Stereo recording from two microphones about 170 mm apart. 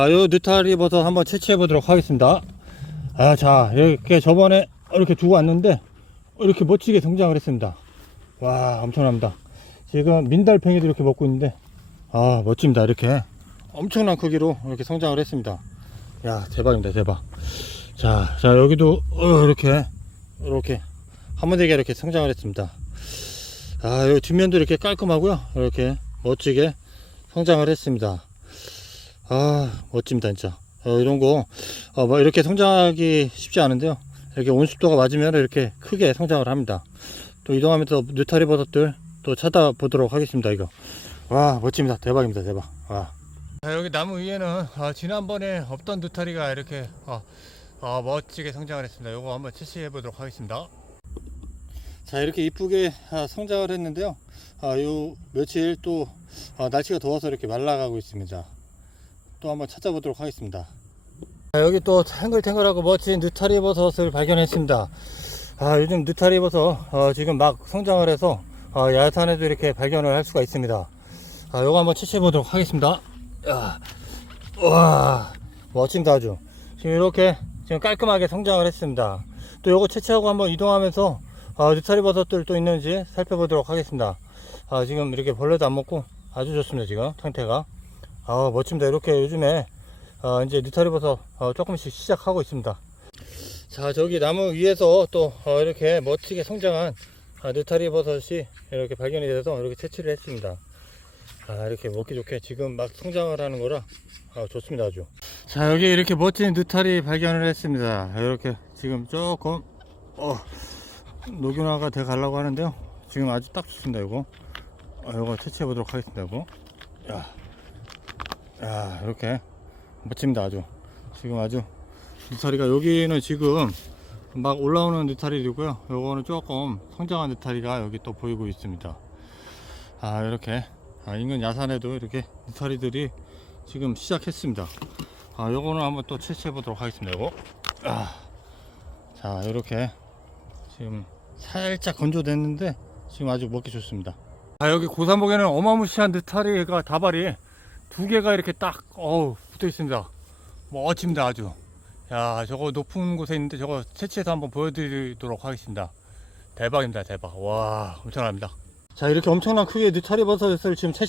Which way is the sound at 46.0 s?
Centre (ahead or behind).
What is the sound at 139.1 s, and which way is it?
Speech, centre (ahead or behind).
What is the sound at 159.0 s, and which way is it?
Speech, 30° left (ahead or behind).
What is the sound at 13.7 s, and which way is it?
Speech, 5° left (ahead or behind).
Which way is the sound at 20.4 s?
10° left (ahead or behind).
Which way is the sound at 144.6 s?
5° right (ahead or behind).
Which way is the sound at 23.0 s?
Centre (ahead or behind).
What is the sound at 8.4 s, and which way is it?
Speech, 60° left (ahead or behind).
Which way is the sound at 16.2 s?
20° left (ahead or behind).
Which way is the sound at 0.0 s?
Centre (ahead or behind).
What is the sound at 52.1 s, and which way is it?
Speech, centre (ahead or behind).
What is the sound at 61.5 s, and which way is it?
Speech, 20° left (ahead or behind).